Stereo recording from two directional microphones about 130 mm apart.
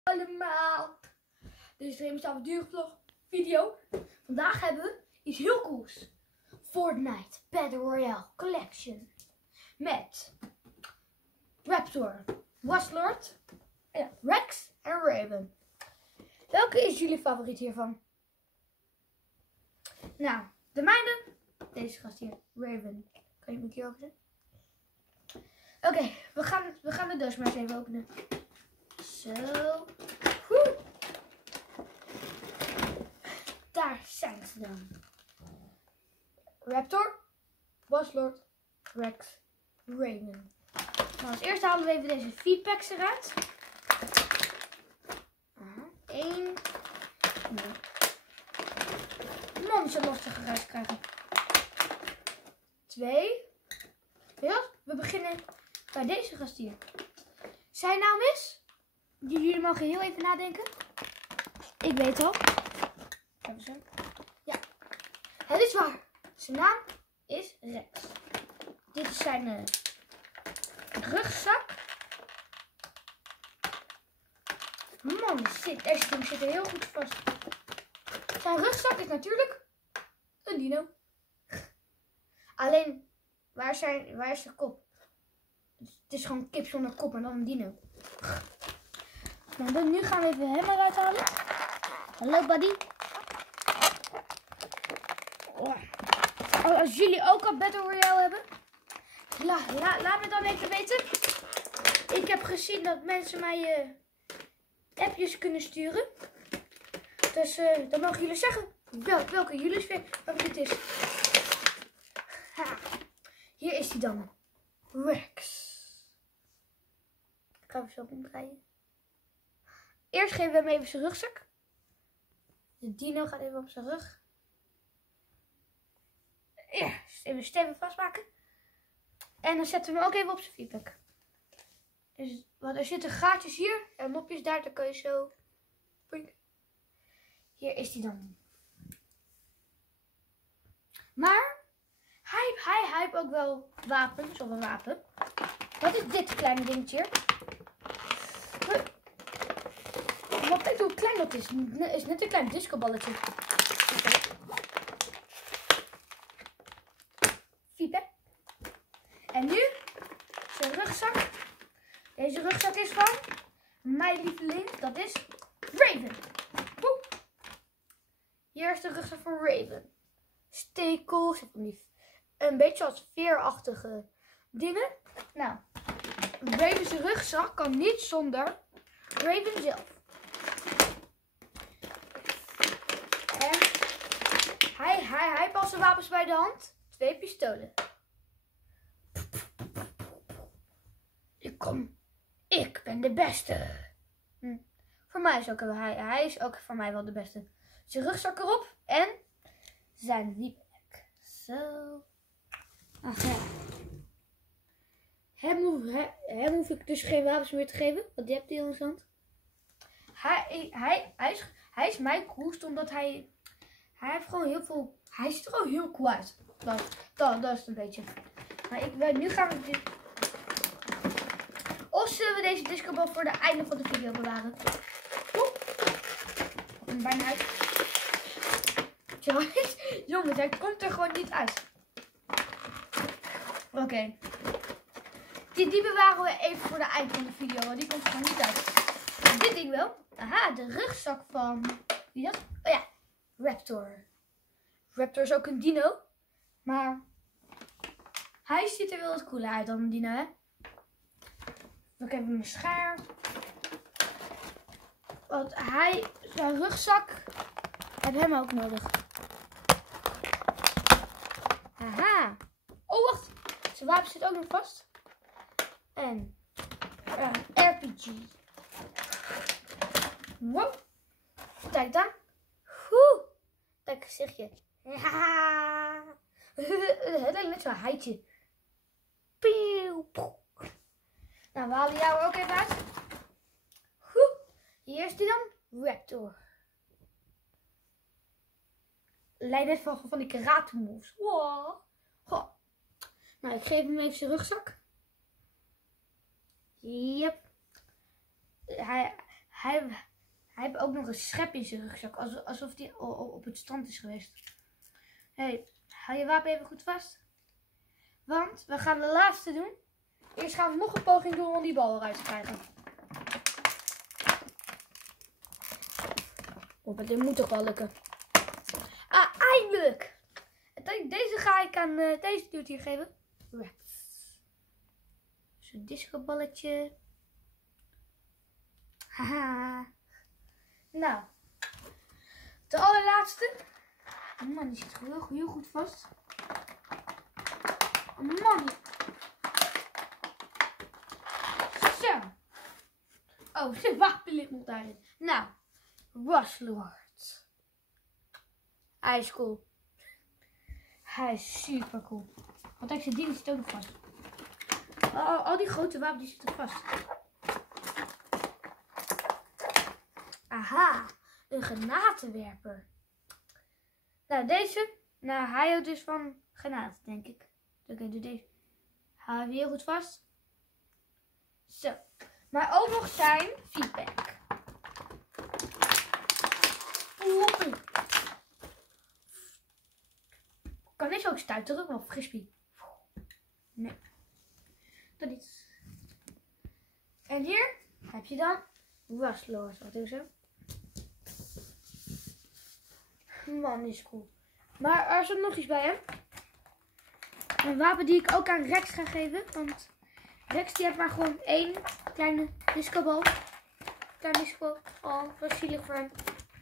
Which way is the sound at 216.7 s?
5° right (ahead or behind).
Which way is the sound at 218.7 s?
Centre (ahead or behind).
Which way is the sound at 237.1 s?
25° left (ahead or behind).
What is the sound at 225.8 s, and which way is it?
Crumpling, 15° left (ahead or behind).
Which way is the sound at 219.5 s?
15° left (ahead or behind).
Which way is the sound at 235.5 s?
5° right (ahead or behind).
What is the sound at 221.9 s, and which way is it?
Speech, 5° right (ahead or behind).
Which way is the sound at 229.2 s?
10° right (ahead or behind).